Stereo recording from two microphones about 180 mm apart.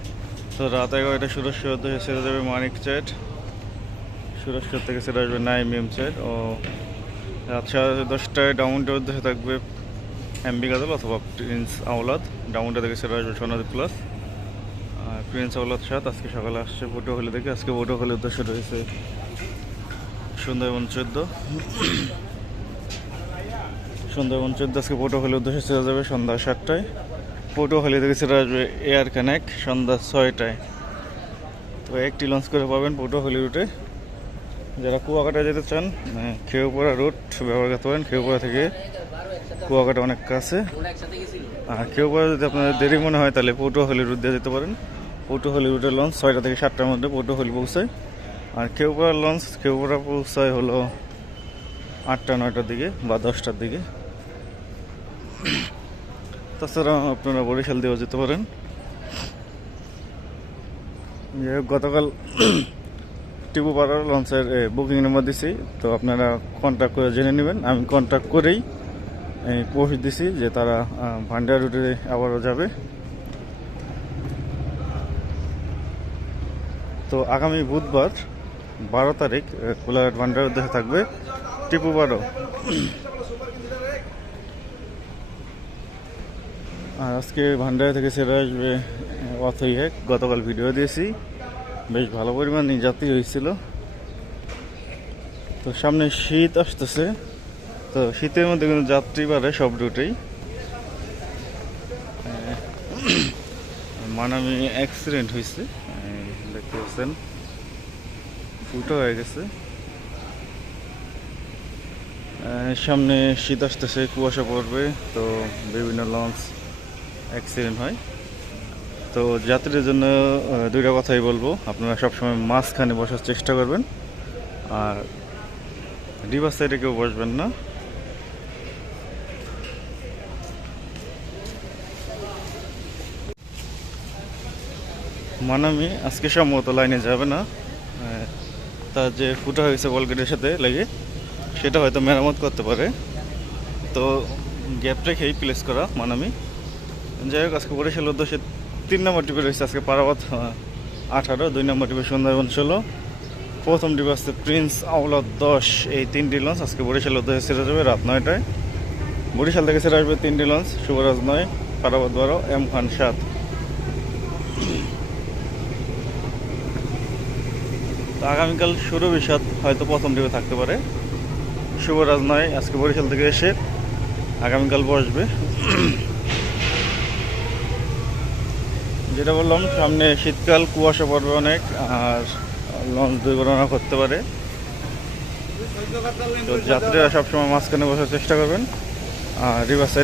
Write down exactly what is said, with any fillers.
তো রাত এগারোটা সুরেশ্বর থেকে ছেড়ে যাবে মানিক চেট, সুরেশ্বর থেকে ছেড়ে আসবে নাইম এম চেট ও রাত সাড়ে দশটায় ডাউনটার উদ্দেশ্যে থাকবে এমবি গাজল অথবা প্রিন্স আওলাদ। ডাউনটা থেকে ছেড়ে আসবে সোনাদি প্লাস। আর প্রিন্স আওলাদ সাত আজকে সকালে আসছে পটুয়াখালী থেকে। আজকে পটুয়াখালীর উদ্দেশ্যে রয়েছে সুন্দরবন চোদ্দ, সুন্দরবন চোদ্দ আজকে পটুয়াখালীর উদ্দেশ্যে ছেড়ে যাবে সন্ধ্যা সাতটায়। পটুয়াখালী থেকে ছেড়ে আসবে এয়ার কানেক্ট সন্ধ্যা ছয়টায়। তো একটি লঞ্চ করে পাবেন পটুয়াখালী রুটে। যারা কুয়াকাটা যেতে চান খেউপাড়া রুট ব্যবহার করতে পারেন। খেউপাড়া থেকে কুয়াকাটা অনেক কাছে। আর খেউপাড়া যদি আপনাদের দেরি মনে হয় তাহলে পটুয়াখালী রুট দিয়ে যেতে পারেন। পটুয়াখালী রুটের লঞ্চ ছয়টা থেকে সাতটার মধ্যে পটুয়াখালী পৌঁছায়। আর খেউপাড়ার লঞ্চ খেউপাড়া পৌঁছায় হলো আটটা নয়টার দিকে বা দশটার দিকে। তাছাড়া আপনারা বরিশাল দিয়েও যেতে পারেন। যাই হোক, গতকাল টিপুপাড়ার লঞ্চের বুকিং নাম্বার দিছি, তো আপনারা কন্ট্যাক্ট করে জেনে নেবেন। আমি কন্ট্যাক্ট করেই পোস্ট দিছি যে তারা ভান্ডার রুটে আবারও যাবে। তো আগামী বুধবার বারো তারিখ কোলাঘাট ভান্ডার উদ্দেশ্যে থাকবে টিপুপাড়া। আর আজকে ভান্ডারে থেকে ছেড়ে আসবে অথই এক। গতকাল ভিডিও দিয়েছি, বেশ ভালো পরিমাণ যাত্রী হয়েছিল। তো সামনে শীত আসতেছে, তো শীতের মধ্যে কিন্তু যাত্রী বাড়ে সব রুটেই। মানামি অ্যাক্সিডেন্ট হয়েছে, দেখতে পাচ্ছেন ফুটো হয়ে গেছে। সামনে শীত আসতেছে, কুয়াশা পড়বে, তো বিভিন্ন লঞ্চ অ্যাক্সিডেন্ট হয়। তো যাত্রীদের জন্য দুইটা কথাই বলবো, আপনারা সবসময় মাঝখানে বসার চেষ্টা করবেন আর রিভার সাইডে কেউ বসবেন না। মানামি আজকে সম্ভবত লাইনে যাবে না, তার যে ফুটা হয়েছে বলগেটের সাথে লেগে সেটা হয়তো মেরামত করতে পারে। তো গ্যাপ রেখেই প্লেস করা মানামি। যাই হোক, আজকে বরিশাল উদ্দেশ্যে তিন নম্বর টিপে রয়েছে আজকে পারাবাত আঠারো, দুই নম্বর টিপে সুন্দরবন ষোলো, প্রথম টিপে আসছে প্রিন্স আওলাদ দশ। এই তিনটি লঞ্চ আজকে বরিশাল উদ্দেশ্যে ছেড়ে যাবে রাত নয়টায়। বরিশাল থেকে ছেড়ে আসবে তিনটি লঞ্চ, শুভরাজ নয়, পারাবাত বারো, এম খান সাত। তো আগামীকাল সুরভি সাত হয়তো প্রথম টিপে থাকতে পারে। শুভরাজ নয় আজকে বরিশাল থেকে এসে আগামীকাল বসবে। যেটা বললাম, সামনে শীতকাল, কুয়াশা পড়বে অনেক, আর লঞ্চ দুর্ঘটনা করতে পারে। তো যাত্রীরা সবসময় মাঝখানে বসার চেষ্টা করবেন আর রিভার সাইড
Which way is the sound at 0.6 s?
5° right (ahead or behind).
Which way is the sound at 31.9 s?
10° left (ahead or behind).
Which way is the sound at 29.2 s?
5° left (ahead or behind).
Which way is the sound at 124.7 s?
5° left (ahead or behind).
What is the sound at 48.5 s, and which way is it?
Speech, 15° left (ahead or behind).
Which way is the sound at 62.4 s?
35° left (ahead or behind).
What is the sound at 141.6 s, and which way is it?
Speech, centre (ahead or behind).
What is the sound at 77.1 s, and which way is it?
A man's voice, 20° left (ahead or behind).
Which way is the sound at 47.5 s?
25° left (ahead or behind).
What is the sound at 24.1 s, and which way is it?
Speech, 30° left (ahead or behind).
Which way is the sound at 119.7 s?
20° right (ahead or behind).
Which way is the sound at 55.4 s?
Centre (ahead or behind).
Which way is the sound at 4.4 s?
25° left (ahead or behind).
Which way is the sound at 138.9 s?
Centre (ahead or behind).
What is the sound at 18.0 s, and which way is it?
Speech, 20° left (ahead or behind).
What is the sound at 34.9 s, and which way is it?
Speech, 30° left (ahead or behind).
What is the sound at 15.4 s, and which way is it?
Speech, centre (ahead or behind).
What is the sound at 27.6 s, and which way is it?
Speech, 15° left (ahead or behind).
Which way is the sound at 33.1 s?
25° left (ahead or behind).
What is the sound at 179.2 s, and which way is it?
Speech, 25° left (ahead or behind).